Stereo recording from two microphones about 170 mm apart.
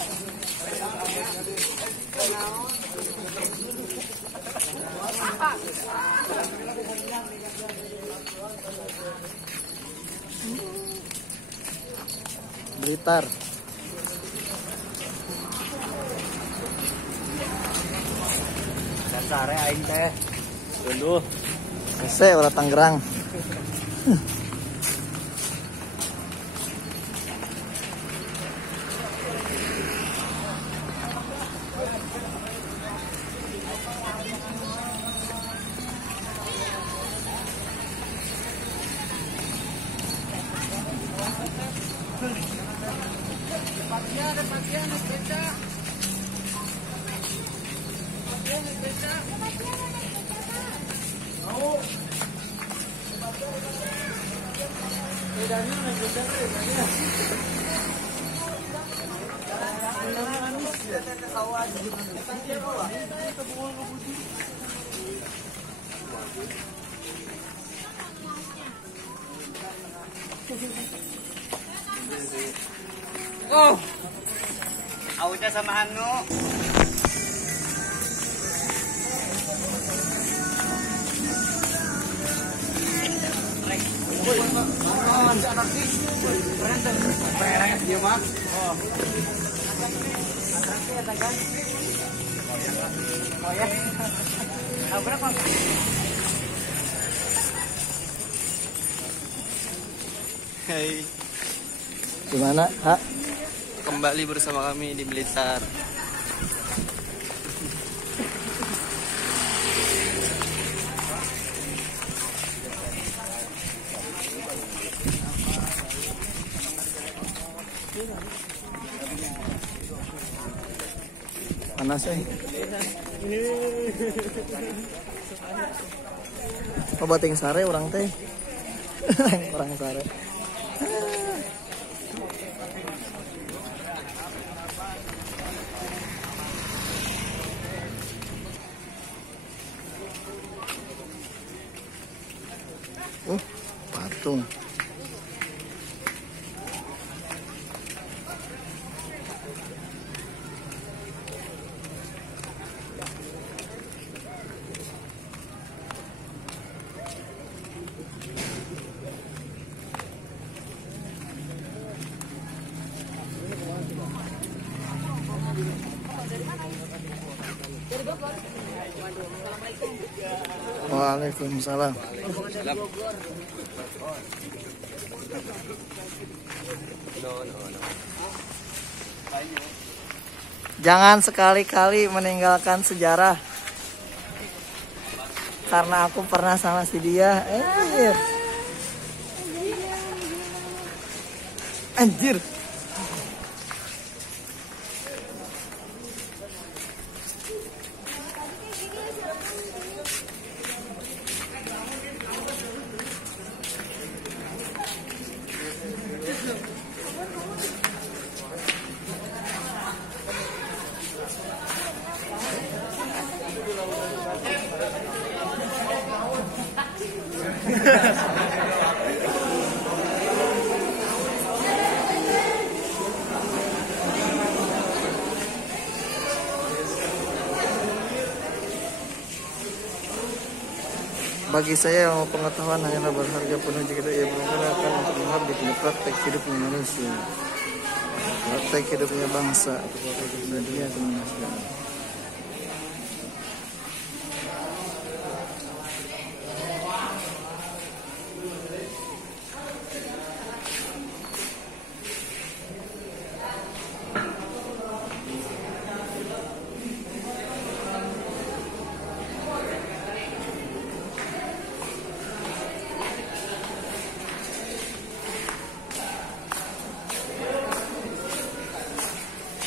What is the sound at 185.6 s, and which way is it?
Speech, 10° right (ahead or behind).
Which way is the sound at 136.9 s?
35° right (ahead or behind).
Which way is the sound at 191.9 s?
10° left (ahead or behind).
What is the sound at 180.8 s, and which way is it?
Speech, centre (ahead or behind).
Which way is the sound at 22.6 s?
25° left (ahead or behind).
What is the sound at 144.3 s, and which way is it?
Speech, 15° right (ahead or behind).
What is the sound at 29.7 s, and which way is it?
Vehicle, 60° right (ahead or behind).